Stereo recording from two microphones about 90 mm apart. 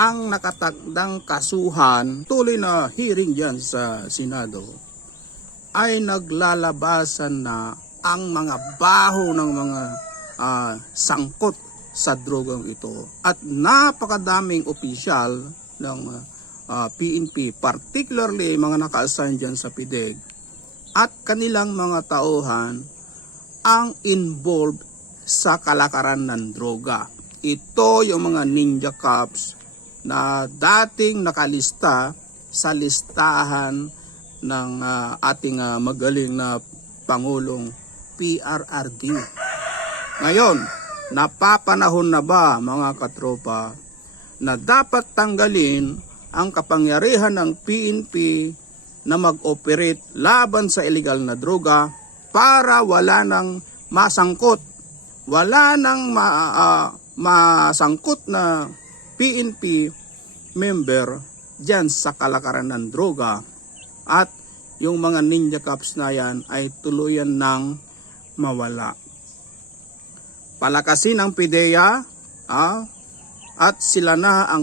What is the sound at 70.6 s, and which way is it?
A man's voice, 35° left (ahead or behind).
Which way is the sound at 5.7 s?
40° left (ahead or behind).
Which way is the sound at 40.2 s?
40° left (ahead or behind).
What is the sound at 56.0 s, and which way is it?
A man's voice, 50° left (ahead or behind).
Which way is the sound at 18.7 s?
40° left (ahead or behind).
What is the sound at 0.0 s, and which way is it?
A man's voice, 40° left (ahead or behind).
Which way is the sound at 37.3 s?
40° left (ahead or behind).